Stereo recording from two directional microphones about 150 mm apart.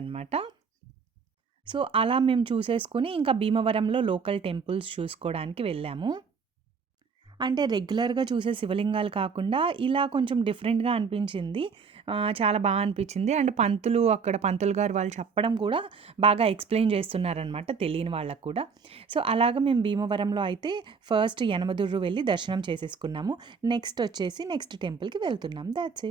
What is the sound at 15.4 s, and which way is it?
A woman's voice, 35° right (ahead or behind).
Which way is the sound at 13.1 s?
45° right (ahead or behind).